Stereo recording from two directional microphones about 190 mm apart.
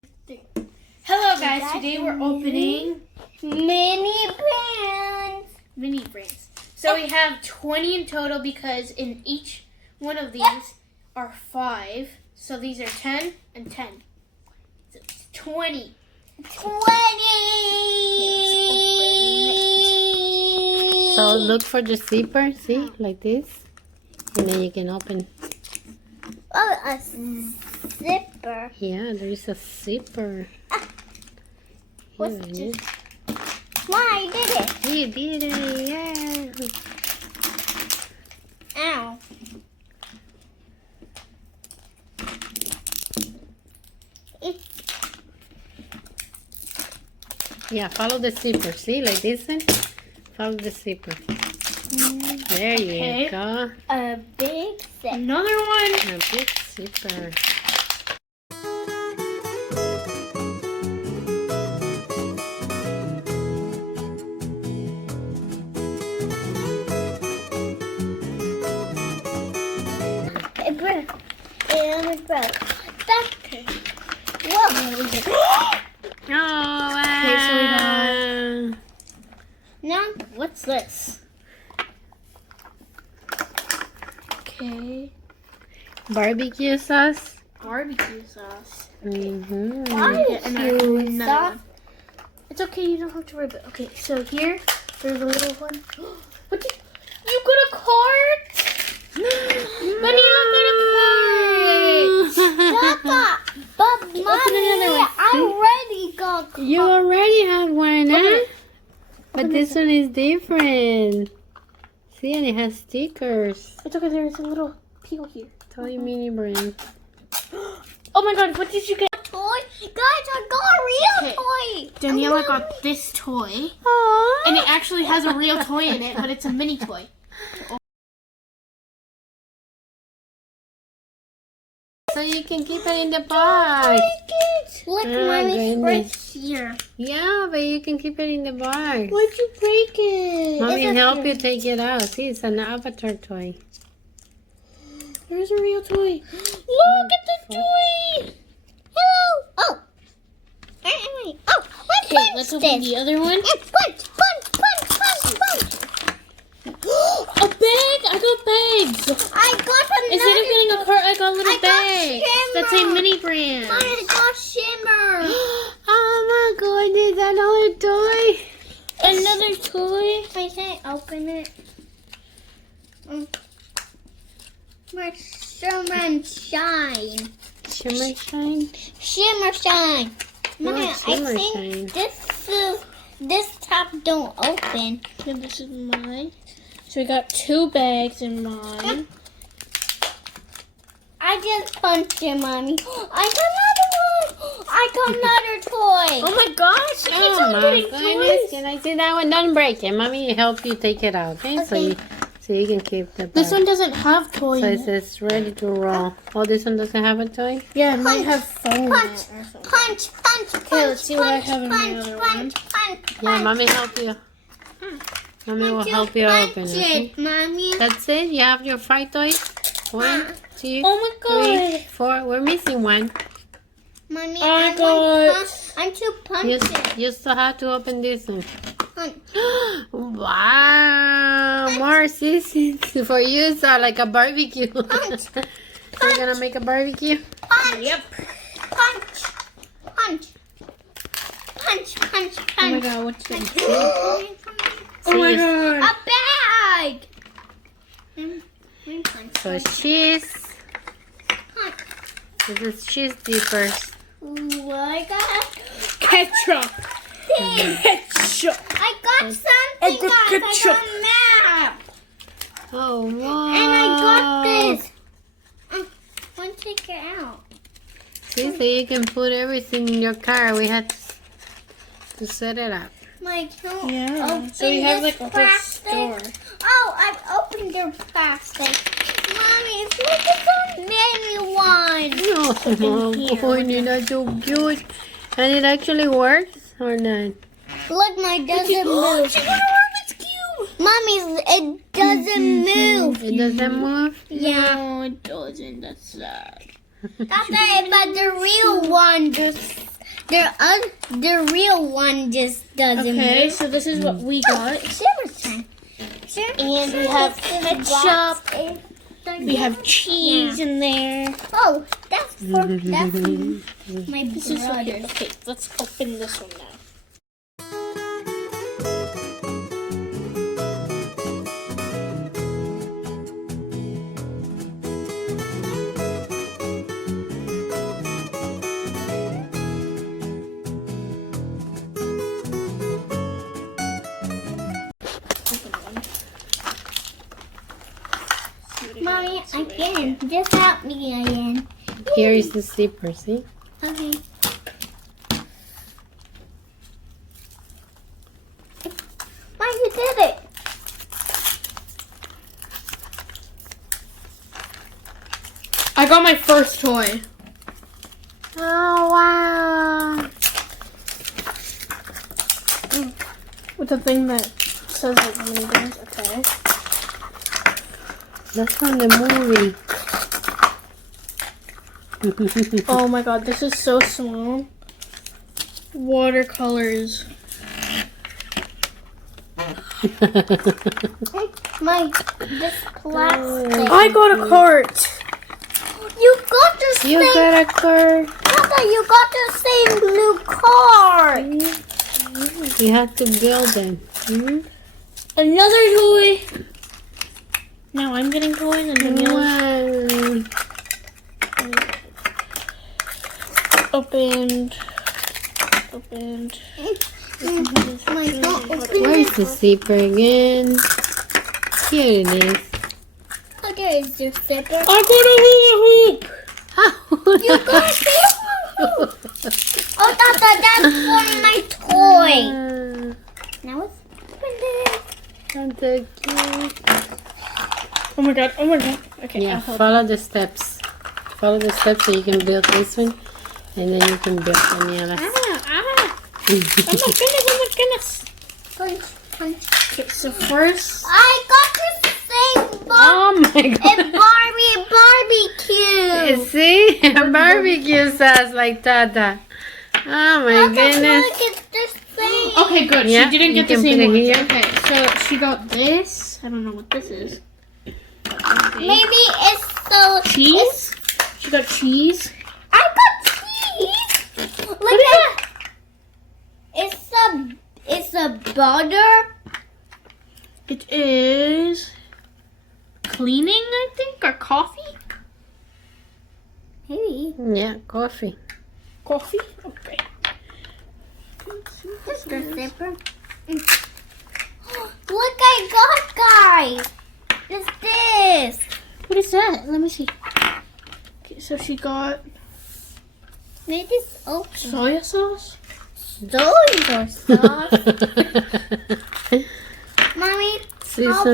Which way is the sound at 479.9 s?
35° left (ahead or behind).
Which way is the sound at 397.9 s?
Centre (ahead or behind).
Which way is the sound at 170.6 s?
10° right (ahead or behind).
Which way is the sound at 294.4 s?
35° right (ahead or behind).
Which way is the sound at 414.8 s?
10° left (ahead or behind).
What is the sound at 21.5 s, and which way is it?
Speech, 40° right (ahead or behind).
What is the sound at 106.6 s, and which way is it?
A woman's voice, 30° right (ahead or behind).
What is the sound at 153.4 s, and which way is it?
A child's voice, centre (ahead or behind).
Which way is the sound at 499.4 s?
20° right (ahead or behind).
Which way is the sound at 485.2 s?
20° right (ahead or behind).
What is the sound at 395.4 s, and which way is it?
Speech, 15° left (ahead or behind).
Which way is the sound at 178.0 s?
20° right (ahead or behind).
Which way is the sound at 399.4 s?
25° right (ahead or behind).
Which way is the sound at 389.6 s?
60° right (ahead or behind).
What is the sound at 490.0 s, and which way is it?
Cutlery, 5° left (ahead or behind).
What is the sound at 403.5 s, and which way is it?
Dishes, centre (ahead or behind).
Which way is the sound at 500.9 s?
20° right (ahead or behind).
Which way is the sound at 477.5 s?
20° right (ahead or behind).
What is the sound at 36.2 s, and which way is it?
A child's voice, centre (ahead or behind).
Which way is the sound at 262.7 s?
40° right (ahead or behind).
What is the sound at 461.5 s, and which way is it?
Speech, 15° left (ahead or behind).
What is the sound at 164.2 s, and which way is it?
Child singing, 30° right (ahead or behind).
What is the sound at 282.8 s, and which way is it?
A child's voice, 10° right (ahead or behind).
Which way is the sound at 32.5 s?
15° right (ahead or behind).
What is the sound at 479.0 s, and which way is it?
Speech, 15° left (ahead or behind).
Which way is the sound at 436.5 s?
50° right (ahead or behind).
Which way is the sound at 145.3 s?
20° left (ahead or behind).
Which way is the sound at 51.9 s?
25° right (ahead or behind).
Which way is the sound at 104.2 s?
5° right (ahead or behind).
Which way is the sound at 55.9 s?
35° right (ahead or behind).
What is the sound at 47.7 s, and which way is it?
Speech, 15° right (ahead or behind).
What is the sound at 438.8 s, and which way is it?
Speech, 25° right (ahead or behind).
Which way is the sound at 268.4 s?
30° right (ahead or behind).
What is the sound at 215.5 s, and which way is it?
A child's voice, 30° right (ahead or behind).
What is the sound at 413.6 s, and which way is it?
Speech, 25° right (ahead or behind).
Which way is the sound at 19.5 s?
20° right (ahead or behind).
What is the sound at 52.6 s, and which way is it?
Speech, 10° right (ahead or behind).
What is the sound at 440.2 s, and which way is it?
Speech, 15° left (ahead or behind).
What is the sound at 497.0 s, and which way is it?
Speech, 30° right (ahead or behind).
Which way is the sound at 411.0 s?
15° left (ahead or behind).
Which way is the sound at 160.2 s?
20° left (ahead or behind).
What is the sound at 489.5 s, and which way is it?
A child's voice, 20° left (ahead or behind).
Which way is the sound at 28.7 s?
20° right (ahead or behind).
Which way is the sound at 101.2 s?
20° right (ahead or behind).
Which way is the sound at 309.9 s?
40° left (ahead or behind).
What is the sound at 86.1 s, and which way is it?
Speech, 5° right (ahead or behind).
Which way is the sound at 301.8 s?
35° right (ahead or behind).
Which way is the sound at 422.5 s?
15° right (ahead or behind).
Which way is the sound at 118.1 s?
Centre (ahead or behind).